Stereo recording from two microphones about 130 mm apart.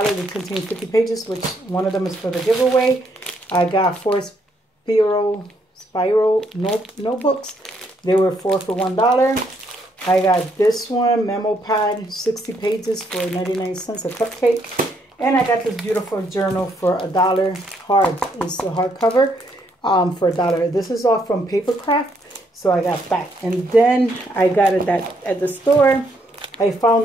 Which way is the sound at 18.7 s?
35° left (ahead or behind).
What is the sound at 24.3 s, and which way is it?
Speech, 15° left (ahead or behind).